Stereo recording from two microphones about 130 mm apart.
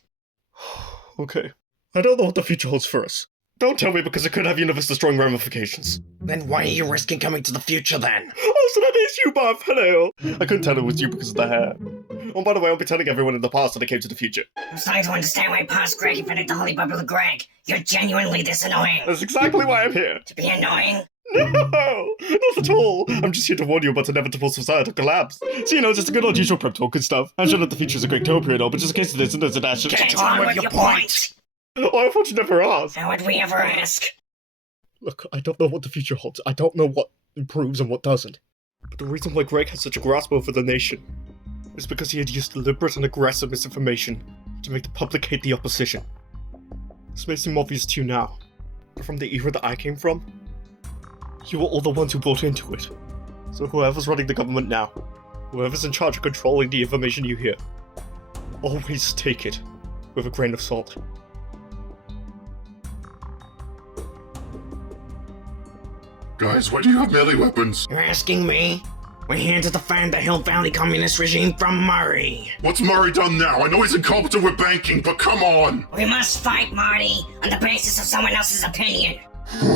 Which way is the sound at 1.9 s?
90° right.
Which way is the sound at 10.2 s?
35° right (ahead or behind).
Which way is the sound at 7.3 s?
60° right (ahead or behind).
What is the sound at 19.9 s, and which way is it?
Speech, 50° right (ahead or behind).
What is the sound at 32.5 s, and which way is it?
Speech, 35° right (ahead or behind).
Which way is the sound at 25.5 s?
60° right (ahead or behind).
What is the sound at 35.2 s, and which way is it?
Speech, 55° right (ahead or behind).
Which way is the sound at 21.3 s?
90° right.